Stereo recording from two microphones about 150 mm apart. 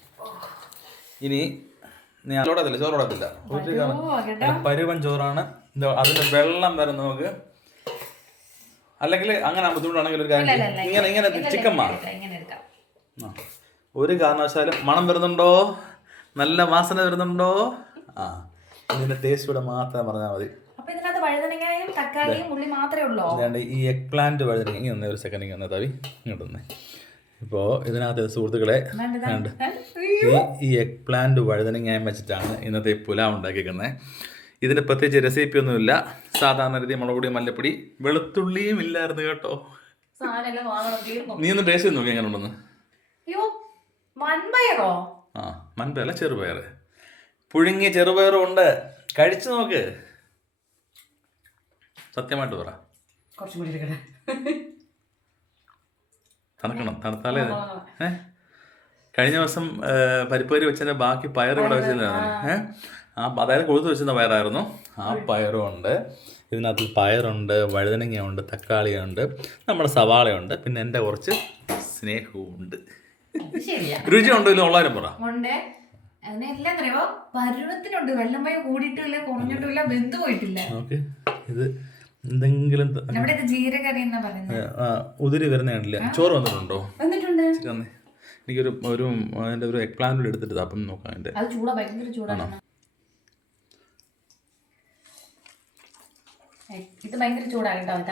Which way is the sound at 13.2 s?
20° right (ahead or behind).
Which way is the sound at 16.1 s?
10° right (ahead or behind).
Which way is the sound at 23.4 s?
25° right (ahead or behind).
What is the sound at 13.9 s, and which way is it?
Speech, 20° right (ahead or behind).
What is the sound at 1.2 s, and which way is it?
Cutlery, 10° right (ahead or behind).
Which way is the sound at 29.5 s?
70° right (ahead or behind).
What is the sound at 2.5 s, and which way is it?
Speech, 15° right (ahead or behind).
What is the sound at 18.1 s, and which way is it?
Speech, 20° right (ahead or behind).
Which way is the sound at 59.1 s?
10° right (ahead or behind).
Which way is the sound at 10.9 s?
20° right (ahead or behind).